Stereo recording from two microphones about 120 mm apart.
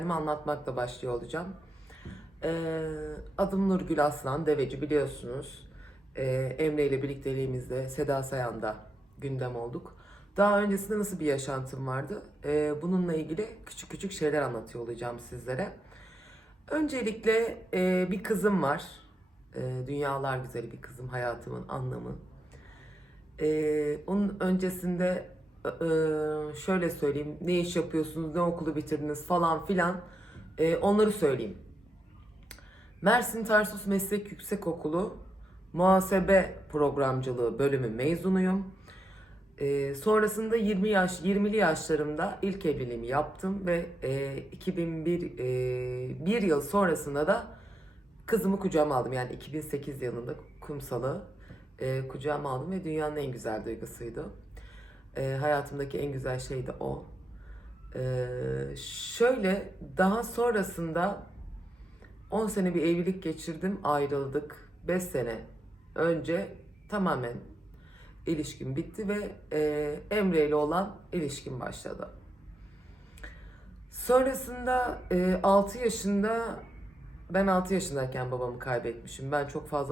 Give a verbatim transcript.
anlatmakla başlıyor olacağım. Ee, adım Nurgül Aslan, deveci biliyorsunuz. Ee, Emre ile birlikteliğimizde Seda Sayan'da gündem olduk. Daha öncesinde nasıl bir yaşantım vardı? Ee, bununla ilgili küçük küçük şeyler anlatıyor olacağım sizlere. Öncelikle e, bir kızım var. E, dünyalar güzeli bir kızım, hayatımın anlamı. E, onun öncesinde e, şöyle söyleyeyim, ne iş yapıyorsunuz, ne okulu bitirdiniz falan filan, e, onları söyleyeyim. Mersin Tarsus Meslek Yüksekokulu Muhasebe Programcılığı bölümü mezunuyum. E, sonrasında yirmi yaş, yirmili yaşlarımda ilk evliliğimi yaptım ve e, iki bin bir e, bir yıl sonrasında da kızımı kucağıma aldım. Yani iki bin sekiz yılında Kumsal'ı e, kucağıma aldım ve dünyanın en güzel duygusuydu. E, hayatımdaki en güzel şey de o. E, şöyle daha sonrasında on sene bir evlilik geçirdim, ayrıldık. beş sene önce tamamen ilişkim bitti ve e, Emre ile olan ilişkim başladı. Sonrasında e, altı yaşında, ben altı yaşındayken babamı kaybetmişim. Ben çok fazla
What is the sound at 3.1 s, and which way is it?
Speech, 10° left (ahead or behind).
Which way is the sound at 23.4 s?
10° left (ahead or behind).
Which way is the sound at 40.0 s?
5° left (ahead or behind).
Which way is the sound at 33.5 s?
15° left (ahead or behind).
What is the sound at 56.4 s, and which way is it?
Speech, 25° left (ahead or behind).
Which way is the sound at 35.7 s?
25° left (ahead or behind).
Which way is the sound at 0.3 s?
10° left (ahead or behind).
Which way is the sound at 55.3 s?
15° left (ahead or behind).